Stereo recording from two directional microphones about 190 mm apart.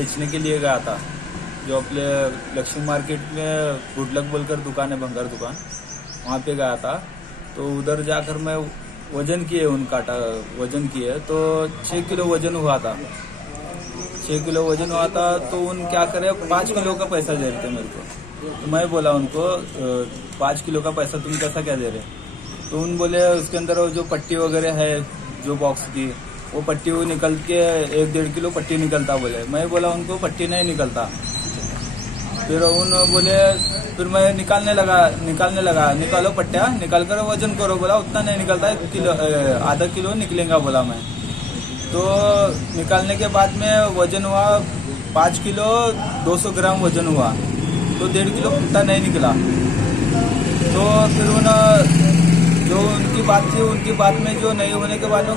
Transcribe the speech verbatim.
बेचने के लिए गया था, जो अपने लक्ष्मी मार्केट में गुडलक बोलकर दुकान है, भंगार दुकान, वहाँ पे गया था। तो उधर जाकर मैं वजन किए, उन काटा वजन किए तो छह किलो वजन हुआ था। छह किलो वजन हुआ था तो उन क्या करे, पाँच किलो का पैसा दे रहे थे मेरे को। तो मैं बोला उनको पाँच किलो का पैसा तुम कैसा क्या दे रहे? तो उन बोले उसके अंदर जो पट्टी वगैरह है जो बॉक्स की, वो पट्टी वो निकल के एक डेढ़ किलो पट्टी निकलता बोले। मैं बोला उनको पट्टी नहीं निकलता। फिर उन बोले, फिर मैं निकालने लगा निकालने लगा निकालो पट्टिया, निकाल कर वजन करो। बोला उतना नहीं निकलता है, किलो आधा किलो निकलेगा बोला मैं। तो निकालने के बाद में वजन हुआ पाँच किलो दो सौ ग्राम वजन हुआ, तो डेढ़ किलो पट्टा नहीं निकला। तो फिर उन जो उनकी बात थी, उनकी बात में जो नहीं होने के बाद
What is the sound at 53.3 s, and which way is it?
Speech, 5° right (ahead or behind).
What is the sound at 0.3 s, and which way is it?
Speech, 35° right (ahead or behind).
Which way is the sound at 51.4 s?
5° right (ahead or behind).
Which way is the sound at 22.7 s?
10° right (ahead or behind).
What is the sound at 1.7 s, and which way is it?
Speech, 5° right (ahead or behind).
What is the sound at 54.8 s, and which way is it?
A man's voice, 5° right (ahead or behind).